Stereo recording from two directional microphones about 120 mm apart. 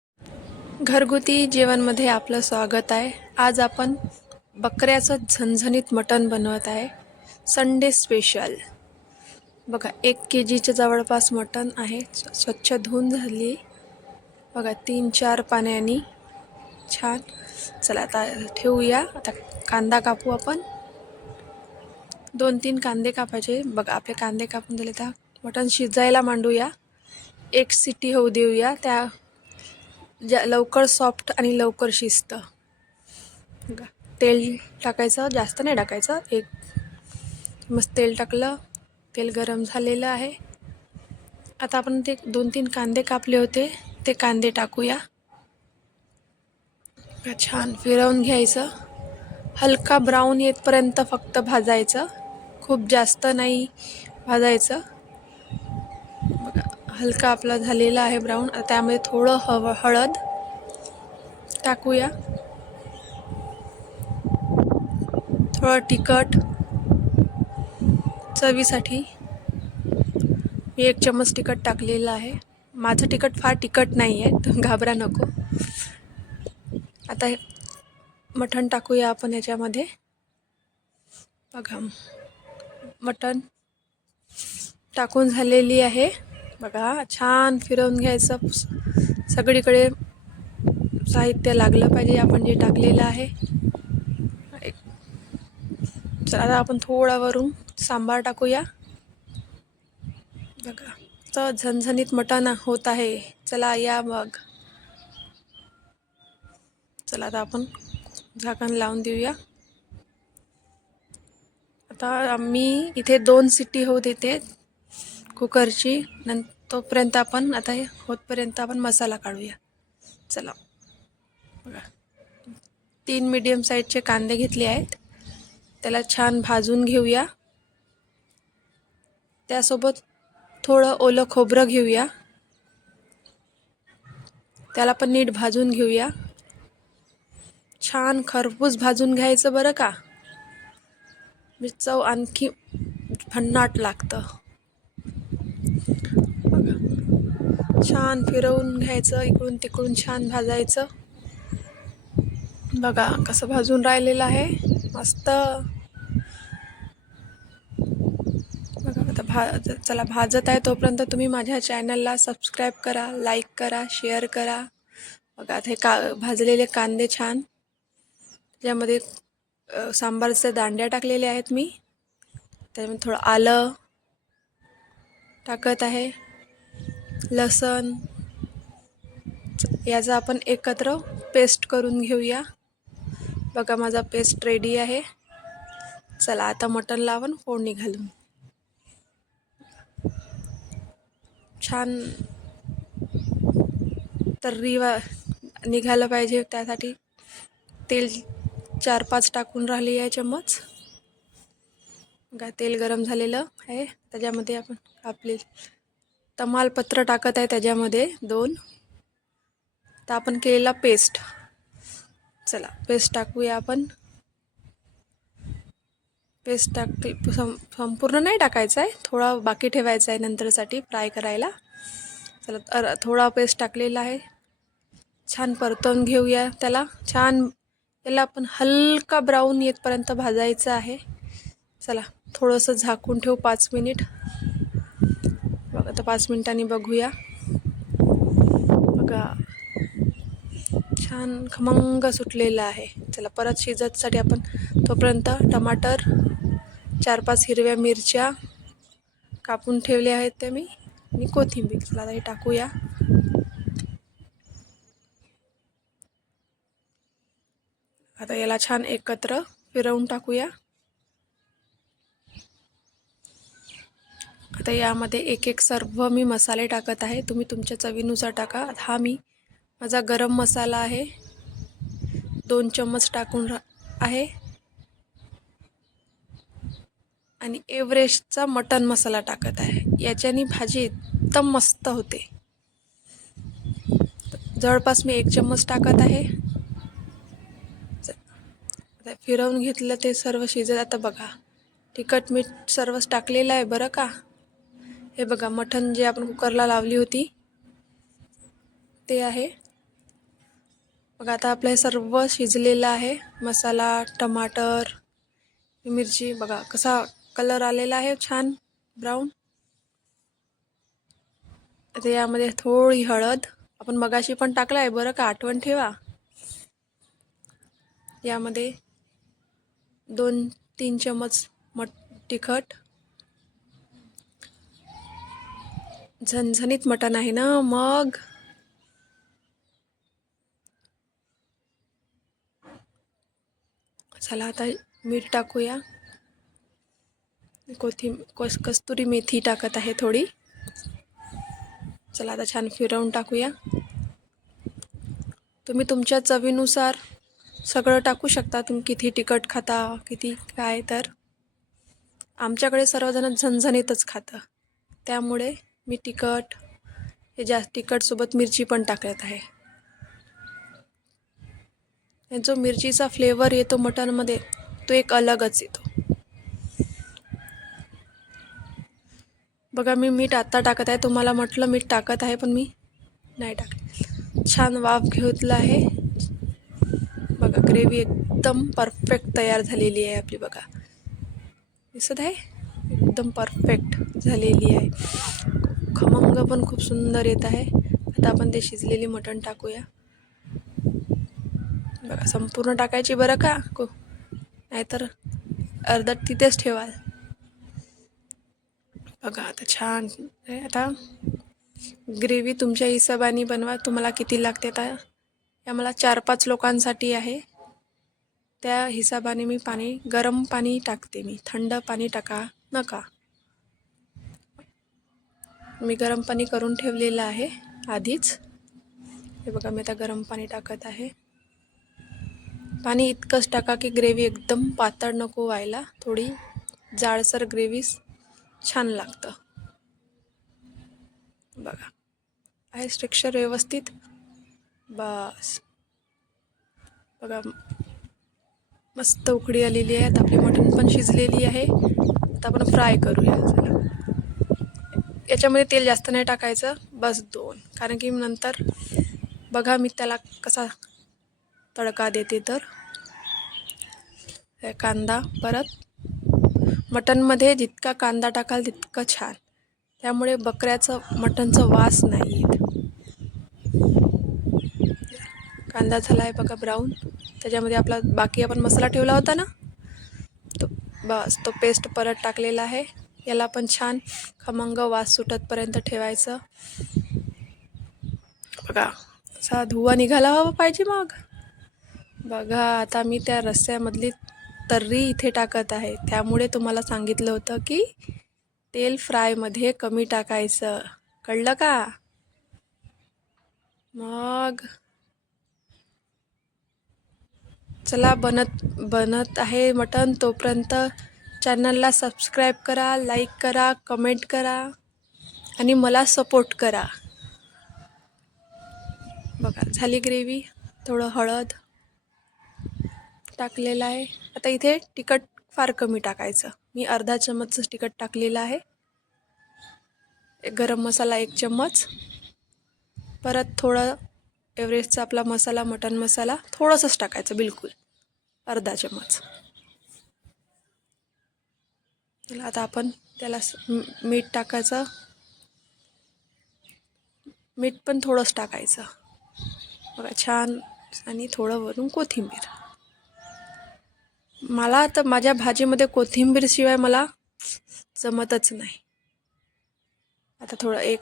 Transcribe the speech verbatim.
घरगुती जेवणमध्ये आपलं स्वागत आहे. आज आपण बकऱ्याचं झणझणीत मटण बनवत आहे, संडे स्पेशल. बघा, एक के जीच्या जवळपास मटण आहे. स्वच्छ धुवून झाली बघा, तीन चार पाण्याने छान. चला आता ठेवूया. आता कांदा कापू आपण. दोन तीन कांदे कापायचे. बघा, आपले कांदे कापून झाले. तर मटण शिजायला मांडूया. एक सिटी होऊ देऊया, त्या ज्या लवकर सॉफ्ट आणि लवकर शिजतं. बघा, तेल टाकायचं, जास्त नाही टाकायचं. एक मस्त तेल टाकलं. तेल गरम झालेलं आहे. आता आपण ते दोन तीन कांदे कापले होते, ते कांदे टाकूया. छान फिरवून घ्यायचं. हलका ब्राऊन येतपर्यंत फक्त भाजायचं, खूप जास्त नाही भाजायचं. बघा, हलका आपला झालेला आहे ब्राऊन. त्यामध्ये थोडं हव हळद टाकूया, थोडं तिखट चवीसाठी. मी एक चम्मच तिखट टाकलेलं आहे. माझं तिखट फार तिखट नाही आहे, तर घाबरा नको. आता हे मटण टाकूया आपण याच्यामध्ये. बघा, मटण टाकून झालेली आहे. बघा, छान फिरवून घ्यायचं. सगळीकडे साहित्य लागलं पाहिजे आपण जे टाकलेलं आहे. चला आपण थोडा वरून सांबार टाकूया. बघा, तर झणझणीत मटण होत आहे. चला या मग. चला आता आपण झाकण लावून देऊया. आता मी इथे दोन सिटी होऊ देते कुकरची. नंतर तोपर्यंत आपण आता हे होतपर्यंत आपण मसाला काढूया. चला बघा, तीन मीडियम साईजचे कांदे घेतले आहेत. त्याला छान भाजून घेऊया. त्यासोबत थोडं ओलं खोबरं घेऊया, त्याला पण नीट भाजून घेऊया. छान खरपूस भाजून घ्यायचं बरं का, चव आणखी भन्नाट लागतं. बघा, छान फिरवून घ्यायचं, इकडून तिकडून छान भाजायचं. बघा कसं भाजून राहिलेलं आहे, मस्त. बघा, आता भा चला भाजत आहे तोपर्यंत तुम्ही माझ्या चॅनलला सबस्क्राईब करा, लाईक करा, शेअर करा. बघा, आता हे का भाजलेले कांदे छान, त्याच्यामध्ये सांबारच्या दांड्या टाकलेल्या आहेत मी. त्याच्यामध्ये थोडं आलं टाकत आहे, लसण. याचा आपण एकत्र पेस्ट करून घेऊया. बघा, माझा पेस्ट रेडी आहे. चला आता मटणला आपण फोडणी घालून छान तर्री वा निघालं पाहिजे. त्यासाठी तेल चार पाच टाकून राहिली आहे चम्मच. बघा, तेल गरम झालेलं आहे. त्याच्यामध्ये आपण आपले तमालपत्र टाकत आहे, त्याच्यामध्ये दोन. तर आपण केलेला पेस्ट, चला पेस्ट टाकूया आपण. पेस्ट टाक सं संपूर्ण नाही टाकायचं आहे, थोडा बाकी ठेवायचा आहे नंतरसाठी फ्राय करायला. चला थोडा पेस्ट टाकलेला आहे. छान परतवून घेऊया त्याला. छान याला आपण हलका ब्राऊन येतपर्यंत भाजायचं आहे. चला थोडंसं झाकून ठेवू पाच मिनिट. बघा, आता पाच मिनिटांनी बघूया. बघा, छान खमंग सुटलेलं आहे. चला परत शिजतसाठी आपण तोपर्यंत टमाटर, चार पाच हिरव्या मिरच्या कापून ठेवल्या आहेत ते मी, आणि कोथिंबीर. चला आता हे टाकूया. आता याला छान एकत्र फिरवून टाकूया. आता यामध्ये एक एक सर्व मी मसाले टाकत आहे. तुम्ही तुमच्या चवीनुसार टाका. हा मी माझा गरम मसाला आहे, दोन चम्मच टाकून आहे. आणि एव्हरेस्टचा मटन मसाला टाकत आहे. याच्याने भाजी एकदम मस्त होते. जवळपास मी एक चम्मच टाकत आहे. फिरवून घेतलं ते सर्व शिजत. आता बघा तिखट मीठ सर्वच टाकलेलं आहे बरं का. हे बघा मटण जे आपण कुकरला लावली होती ते आहे बघा. आता आपलं हे सर्व शिजलेलं आहे. मसाला, टमाटर, मिरची बघा कसा कलर आलेला आहे छान ब्राऊन. आता यामध्ये थोडी हळद आपण मगाशी पण टाकला आहे बरं का, आठवण ठेवा. यामध्ये दोन तीन चम्मच मट तिखट. झणझणीत मटण आहे ना मग. चला आता मीठ टाकूया. कोथिंबीर कस कस्तुरी मेथी टाकत आहे थोडी. चला आता छान फिरवून टाकूया. तुम्ही तुमच्या चवीनुसार सगळं टाकू शकता. तुम्ही किती तिखट खाता किती काय. तर आमच्याकडे सर्वजण झणझणीतच खातं त्यामुळे मी तिखट हे जास्त तिखटसोबत मिरची पण टाकत आहे. जो मिरचीचा फ्लेवर येतो मटणमध्ये तो एक अलगच येतो बघा. मी मीठ आत्ता टाकत आहे. तुम्हाला म्हटलं मीठ टाकत आहे पण मी नाही टाकले. छान वाफ घेतलं आहे बघा. ग्रेव्ही एकदम परफेक्ट तयार झालेली आहे आपली बघा. दिसत आहे एकदम परफेक्ट झालेली आहे. खमंग पण खूप सुंदर येत आहे. आता आपण ते शिजलेली मटण टाकूया बघा. संपूर्ण टाकायची बरं का, को नाहीतर अर्धट तिथेच ठेवाल बघा. आता छान आता ग्रेव्ही तुमच्या हिशोबाने बनवा. तुम्हाला किती लागते तर या मला चार पाच लोकांसाठी आहे त्या हिशोबाने मी पाणी गरम पाणी टाकते. मी थंड पाणी टाका नका. मी गरम पाणी करून ठेवलेलं आहे आधीच. हे बघा मी आता गरम पाणी टाकत आहे. पाणी इतकंच टाका की ग्रेव्ही एकदम पातळ नको व्हायला. थोडी जाडसर ग्रेव्ही छान लागतं बघा. आहे स्ट्रक्चर व्यवस्थित बस बघा. मस्त उकळी आलेली आहे. आता आपली मटण पण शिजलेली आहे. आता आपण फ्राय करूया. चला याच्यामध्ये तेल जास्त नाही टाकायचं बस दोन, कारण की नंतर बघा मी त्याला कसा तडका देते. तर कांदा परत मटणमध्ये जितका कांदा टाकाल तितकं छान. त्यामुळे बकऱ्याचं मटणचं वास नाही येत. कांदा झाला आहे बघा ब्राऊन. त्याच्यामध्ये आपला बाकी आपण मसाला ठेवला होता ना तो बस तो पेस्ट परत टाकलेला आहे. याला पण छान खमंग वास सुटतपर्यंत ठेवायचं बघा. असा धुवा निघाला हवा पाहिजे मग बघा. आता मी त्या रस्स्यामधली तर्री इथे टाकत आहे. त्यामुळे तुम्हाला सांगितलं होतं की तेल फ्रायमध्ये कमी टाकायचं, कळलं का. मग चला बनत बनत आहे मटण. तोपर्यंत चॅनलला सबस्क्राईब करा, लाईक करा, कमेंट करा आणि मला सपोर्ट करा बघा. झाली ग्रेव्ही. थोडं हळद टाकलेलं आहे. आता इथे तिखट फार कमी टाकायचं. मी अर्धा चम्मचच तिखट टाकलेलं आहे. गरम मसाला एक चम्मच. परत थोडं एव्हरेस्टचा आपला मसाला मटण मसाला थोडंसंच टाकायचं बिलकुल अर्धा चम्मच. आता आपण त्याला मीठ टाकायचं. मीठ पण थोडंच टाकायचं बघा छान. आणि थोडं वरून कोथिंबीर. मला तर माझ्या भाजीमध्ये कोथिंबीर शिवाय मला जमतच नाही. आता थोडं एक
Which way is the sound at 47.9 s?
15° left (ahead or behind).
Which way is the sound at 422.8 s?
15° left (ahead or behind).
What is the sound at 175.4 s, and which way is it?
A woman's voice, 15° left (ahead or behind).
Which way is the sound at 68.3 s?
10° left (ahead or behind).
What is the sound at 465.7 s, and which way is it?
A woman's voice, 15° left (ahead or behind).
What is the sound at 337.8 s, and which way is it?
Speech, 15° left (ahead or behind).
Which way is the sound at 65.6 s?
15° left (ahead or behind).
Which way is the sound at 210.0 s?
10° left (ahead or behind).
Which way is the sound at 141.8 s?
15° left (ahead or behind).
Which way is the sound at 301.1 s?
15° left (ahead or behind).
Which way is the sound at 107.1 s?
15° left (ahead or behind).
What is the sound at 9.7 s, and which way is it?
Speech, 20° left (ahead or behind).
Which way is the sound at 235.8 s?
20° left (ahead or behind).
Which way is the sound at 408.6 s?
15° left (ahead or behind).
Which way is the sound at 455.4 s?
20° left (ahead or behind).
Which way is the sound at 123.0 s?
15° left (ahead or behind).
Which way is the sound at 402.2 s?
15° left (ahead or behind).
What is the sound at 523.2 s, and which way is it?
A woman's voice, 15° left (ahead or behind).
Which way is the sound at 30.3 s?
15° left (ahead or behind).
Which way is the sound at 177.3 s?
10° left (ahead or behind).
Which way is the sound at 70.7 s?
15° left (ahead or behind).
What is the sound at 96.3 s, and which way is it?
A woman's voice, 15° left (ahead or behind).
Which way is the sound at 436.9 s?
20° left (ahead or behind).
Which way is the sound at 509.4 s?
25° left (ahead or behind).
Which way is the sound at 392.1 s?
10° left (ahead or behind).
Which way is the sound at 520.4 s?
15° left (ahead or behind).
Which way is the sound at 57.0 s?
15° left (ahead or behind).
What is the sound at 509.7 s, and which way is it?
A woman's voice, 15° left (ahead or behind).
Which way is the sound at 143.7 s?
15° left (ahead or behind).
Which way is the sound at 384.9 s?
5° left (ahead or behind).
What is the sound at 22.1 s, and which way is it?
Speech, 15° left (ahead or behind).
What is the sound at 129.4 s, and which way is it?
A woman's voice, 15° left (ahead or behind).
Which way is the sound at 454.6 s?
20° left (ahead or behind).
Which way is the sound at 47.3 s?
15° left (ahead or behind).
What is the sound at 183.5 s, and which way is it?
A woman's voice, 15° left (ahead or behind).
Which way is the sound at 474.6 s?
10° left (ahead or behind).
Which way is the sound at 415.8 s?
15° left (ahead or behind).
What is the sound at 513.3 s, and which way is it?
A woman's voice, 20° left (ahead or behind).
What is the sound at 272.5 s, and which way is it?
A woman's voice, 15° left (ahead or behind).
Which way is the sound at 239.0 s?
20° left (ahead or behind).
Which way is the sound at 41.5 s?
15° left (ahead or behind).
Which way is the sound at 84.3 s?
Centre (ahead or behind).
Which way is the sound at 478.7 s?
20° left (ahead or behind).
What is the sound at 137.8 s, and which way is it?
A woman's voice, 20° left (ahead or behind).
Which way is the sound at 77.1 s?
15° left (ahead or behind).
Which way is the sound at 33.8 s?
20° left (ahead or behind).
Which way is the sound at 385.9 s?
15° left (ahead or behind).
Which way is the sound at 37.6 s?
15° left (ahead or behind).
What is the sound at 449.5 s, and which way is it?
Speech, 15° left (ahead or behind).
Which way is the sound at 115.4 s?
15° left (ahead or behind).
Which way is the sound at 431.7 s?
20° left (ahead or behind).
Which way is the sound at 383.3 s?
15° left (ahead or behind).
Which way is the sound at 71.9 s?
15° left (ahead or behind).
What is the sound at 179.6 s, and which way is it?
A woman's voice, 15° left (ahead or behind).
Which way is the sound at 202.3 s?
15° left (ahead or behind).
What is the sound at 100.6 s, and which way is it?
A woman's voice, 15° left (ahead or behind).